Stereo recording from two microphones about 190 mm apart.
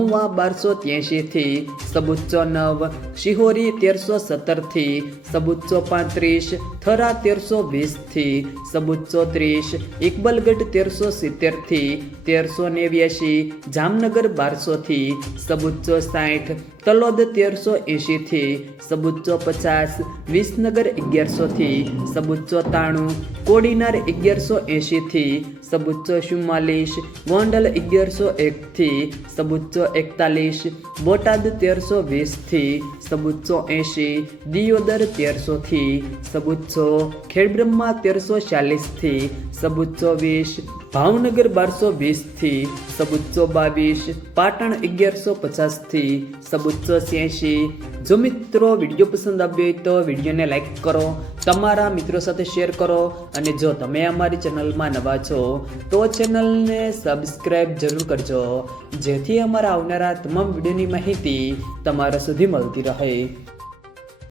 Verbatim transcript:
મહુવા બારસો ત્યાંશીથી સબુચ્ચો નવ, શિહોરી તેરસો સત્તરથી સબુચ્ચો પાંત્રીસ, થરા તેરસો વીસથી સબુચ્ચો ત્રીસ, ઇકબલગઢ તેરસો સિત્તેરથી તેરસો નેવ્યાશી, જામનગર બારસોથી સબુચ્ચો સાઠ, તલોદ તેરસો એંશીથી સબુચ્ચો પચાસ, વિસનગર અગિયારસોથી સબુચ્ચો ત્રાણું, કોડીનાર અગિયારસો એંશીથી સબુચ્ચો ચુમ્માલીસ, ગોંડલ અગિયારસો એકથી સબુચ્ચો એકતાલીસ, બોટાદ તેરસો વીસથી સબુચ્ચો એંશી, દિયોદર તેરસોથી સબુચ્ચો, ખેડબ્રહ્મા તેરસો ચાલીસથી સબુચ્ચો વીસ, ભાવનગર બારસો વીસથી સબુચ્ચો બાવીસ, પાટણ અગિયારસો પચાસથી સબુચ્ચો છ્યાસી. જો મિત્રો વિડીયો પસંદ આવ્યો હોય તો વિડીયોને લાઈક કરો, તમારા મિત્રો સાથે શેર કરો, અને જો તમે અમારી ચેનલમાં નવા છો તો ચેનલને સબસ્ક્રાઈબ જરૂર કરજો, જેથી અમારા આવનારા તમામ વિડીયોની માહિતી તમારા સુધી મળતી રહે.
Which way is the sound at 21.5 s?
5° right (ahead or behind).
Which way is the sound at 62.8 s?
25° right (ahead or behind).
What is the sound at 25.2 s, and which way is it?
Speech, 50° left (ahead or behind).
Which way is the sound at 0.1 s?
5° right (ahead or behind).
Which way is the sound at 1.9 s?
5° right (ahead or behind).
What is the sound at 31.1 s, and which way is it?
Speech, 50° left (ahead or behind).